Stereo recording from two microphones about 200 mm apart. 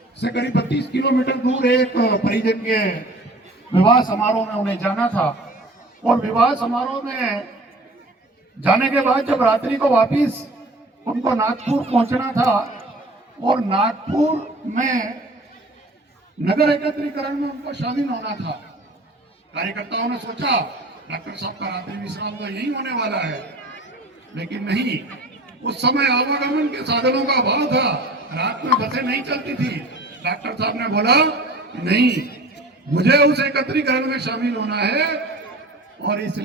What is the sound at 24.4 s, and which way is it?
A man's voice, 60° right (ahead or behind).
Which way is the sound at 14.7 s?
40° right (ahead or behind).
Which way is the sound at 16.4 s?
50° right (ahead or behind).